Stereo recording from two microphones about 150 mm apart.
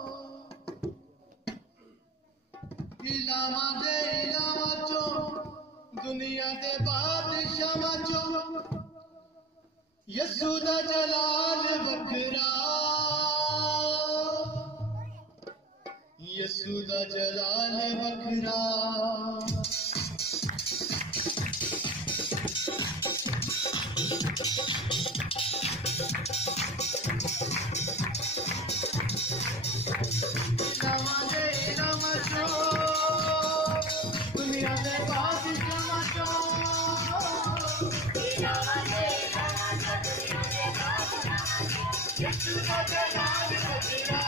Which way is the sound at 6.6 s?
40° left (ahead or behind).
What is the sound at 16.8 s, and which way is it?
Music, 40° left (ahead or behind).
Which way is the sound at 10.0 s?
40° left (ahead or behind).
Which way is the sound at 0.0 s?
35° left (ahead or behind).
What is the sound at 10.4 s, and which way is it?
Music, 40° left (ahead or behind).